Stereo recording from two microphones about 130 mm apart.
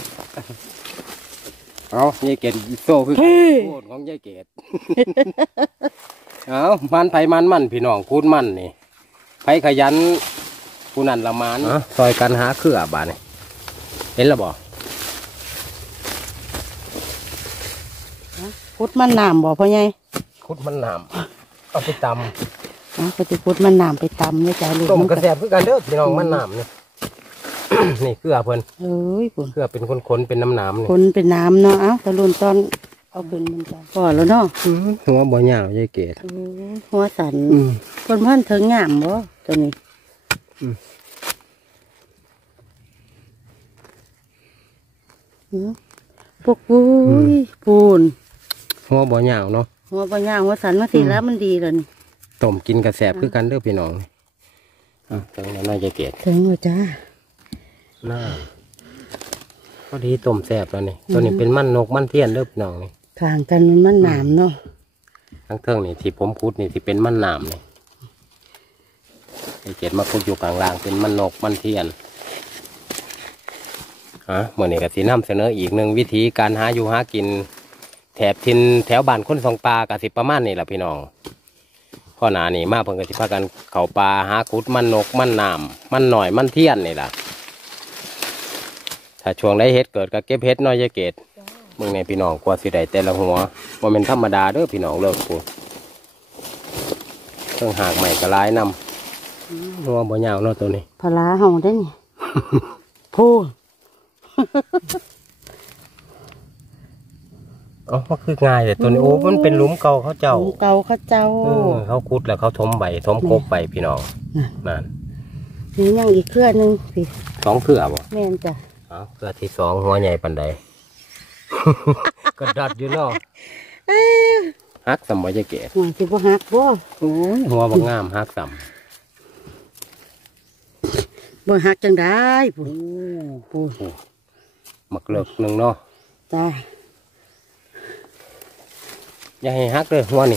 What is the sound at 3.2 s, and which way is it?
Speech, 65° right (ahead or behind).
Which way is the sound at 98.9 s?
60° left (ahead or behind).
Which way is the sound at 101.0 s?
30° left (ahead or behind).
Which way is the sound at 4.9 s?
75° right (ahead or behind).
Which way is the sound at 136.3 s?
55° right (ahead or behind).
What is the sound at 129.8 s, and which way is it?
Crumpling, 50° left (ahead or behind).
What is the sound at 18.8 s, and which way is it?
Speech, 5° right (ahead or behind).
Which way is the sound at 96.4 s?
55° left (ahead or behind).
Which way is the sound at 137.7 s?
75° right (ahead or behind).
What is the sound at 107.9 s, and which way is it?
Speech, 10° right (ahead or behind).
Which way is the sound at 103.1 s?
35° left (ahead or behind).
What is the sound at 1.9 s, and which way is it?
Speech, 5° right (ahead or behind).